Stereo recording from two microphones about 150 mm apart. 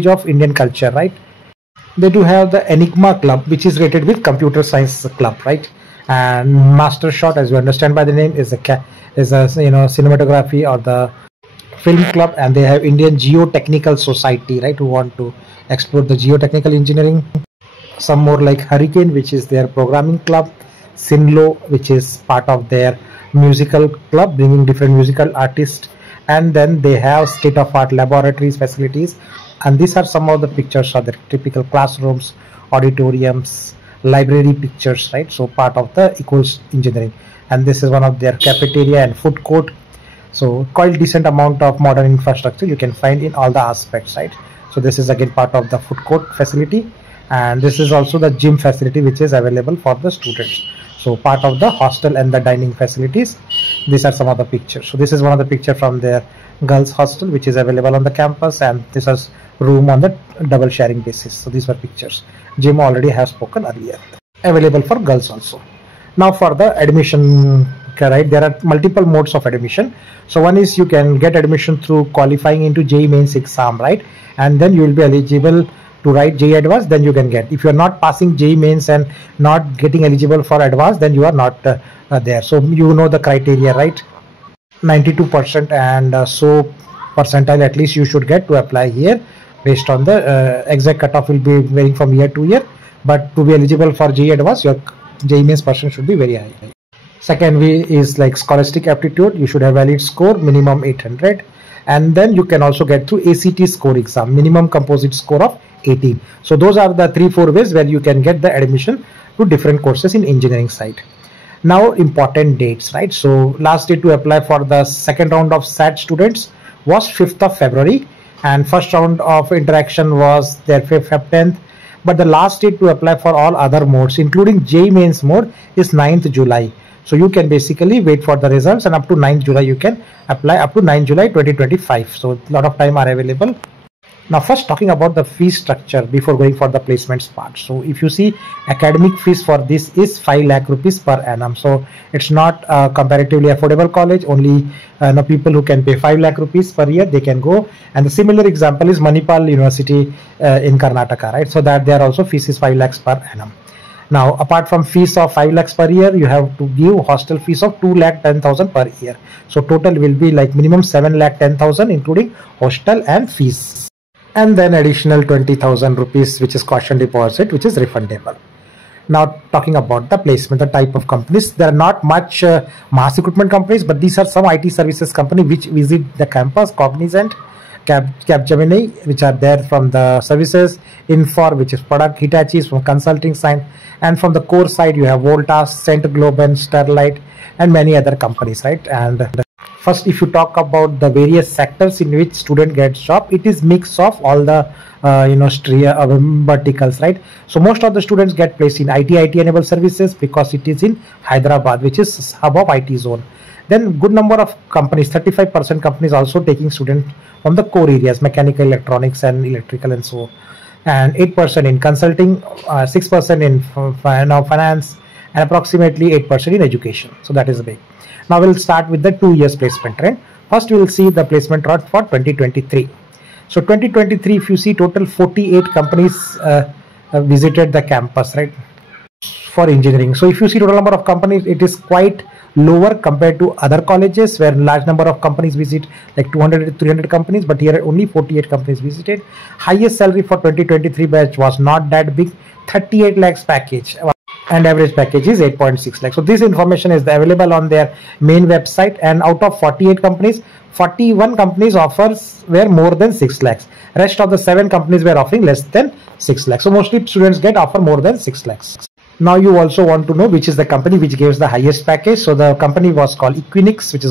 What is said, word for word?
of Indian culture, right? They do have the Enigma Club, which is rated with Computer Science Club, right? And Master Shot, as you understand by the name, is a is a you know cinematography or the film club, and they have Indian Geotechnical Society, right, who want to explore the geotechnical engineering. Some more like Hurricane, which is their programming club. Sinlo, which is part of their musical club, bringing different musical artists. And then they have state-of-art laboratories, facilities, and these are some of the pictures of the typical classrooms, auditoriums, library pictures, right? So part of the equals engineering. And this is one of their cafeteria and food court. So quite decent amount of modern infrastructure you can find in all the aspects, right? So this is again part of the food court facility, and this is also the gym facility which is available for the students. So part of the hostel and the dining facilities. These are some of the pictures. So this is one of the picture from their girls hostel which is available on the campus, and this is room on the double sharing basis. So these were pictures. Gym already have spoken earlier. Available for girls also. Now for the admission, right, there are multiple modes of admission. So one is you can get admission through qualifying into J E E Mains exam, right, and then you will be eligible to write J E E Advanced. Then you can get, if you are not passing J E E Mains and not getting eligible for Advanced, then you are not uh, uh, there. So you know the criteria, right? ninety-two percent and uh, so percentile at least you should get to apply here. Based on the uh, exact cutoff will be varying from year to year, but to be eligible for J E E Advanced, your J E E Mains percent should be very high. Second way is like scholastic aptitude. You should have valid score minimum eight hundred, and then you can also get through A C T score exam, minimum composite score of eighteen. So those are the three four ways where you can get the admission to different courses in engineering side. Now important dates, right? So last date to apply for the second round of S A T students was fifth of February, and first round of interaction was their fifth and tenth. But the last date to apply for all other modes, including J E E Mains mode, is ninth July. So you can basically wait for the results, and up to ninth July you can apply, up to ninth July twenty twenty-five. So a lot of time are available. Now first talking about the fee structure before going for the placements part. So if you see, academic fees for this is five lakh rupees per annum. So it's not a comparatively affordable college. Only uh, no people who can pay five lakh rupees per year, they can go. And the similar example is Manipal University uh, in Karnataka, right? So that there also fees is five lakhs per annum. Now apart from fees of five lakhs per year, you have to give hostel fees of two lakh ten thousand per year. So total will be like minimum seven lakh ten thousand including hostel and fees. And then additional twenty thousand rupees which is caution deposit, which is refundable. Now talking about the placement, the type of companies, there are not much uh, mass recruitment companies, but these are some I T services company which visit the campus. Cognizant, Cap, Capgemini, which are there from the services, Infor, which is product, Hitachi is from consulting side, and from the core side you have Voltas, Centgloben, Sterlite, and many other companies, right? And first, if you talk about the various sectors in which student gets job, it is mix of all the uh, you know stria, uh, verticals, right? So most of the students get placed in I T, I T enabled services because it is in Hyderabad, which is hub of I T zone. Then good number of companies, thirty-five percent companies also taking students from the core areas, mechanical, electronics, and electrical, and so on. And eight percent in consulting, uh, six percent in finance, and approximately eight percent in education. So that is big. Now we'll start with the two years placement trend. First we will see the placement trend for twenty twenty-three. So twenty twenty-three, if you see, total forty-eight companies uh, uh, visited the campus, right, for engineering. So if you see total number of companies, it is quite lower compared to other colleges where large number of companies visit, like two hundred to three hundred companies, but here only forty-eight companies visited. Highest salary for twenty twenty-three batch was not that big, thirty-eight lakhs package, and average package is eight point six lakhs. So this information is available on their main website, and out of forty-eight companies, forty-one companies offers were more than six lakhs. Rest of the seven companies were offering less than six lakhs. So mostly students get offer more than six lakhs. Now you also want to know which is the company which gives the highest package. So the company was called Equinix, which is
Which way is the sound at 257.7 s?
30° right (ahead or behind).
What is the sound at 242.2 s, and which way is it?
Speech, 15° right (ahead or behind).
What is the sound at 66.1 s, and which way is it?
Speech, 15° right (ahead or behind).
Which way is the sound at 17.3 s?
Centre (ahead or behind).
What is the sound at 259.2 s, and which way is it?
Speech, 20° right (ahead or behind).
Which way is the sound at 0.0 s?
10° right (ahead or behind).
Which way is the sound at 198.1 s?
10° right (ahead or behind).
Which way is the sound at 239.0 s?
15° right (ahead or behind).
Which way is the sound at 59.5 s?
25° right (ahead or behind).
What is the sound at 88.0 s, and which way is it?
Speech, 15° right (ahead or behind).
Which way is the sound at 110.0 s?
10° right (ahead or behind).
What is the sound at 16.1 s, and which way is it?
Speech, 15° right (ahead or behind).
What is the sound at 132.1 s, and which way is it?
Speech, 5° right (ahead or behind).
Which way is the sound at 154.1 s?
10° right (ahead or behind).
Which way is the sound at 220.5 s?
10° right (ahead or behind).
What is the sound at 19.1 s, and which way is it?
A man's voice, 5° right (ahead or behind).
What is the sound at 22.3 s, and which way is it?
Speech, 10° right (ahead or behind).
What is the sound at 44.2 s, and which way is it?
A man's voice, 15° right (ahead or behind).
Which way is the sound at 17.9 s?
20° right (ahead or behind).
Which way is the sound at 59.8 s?
10° right (ahead or behind).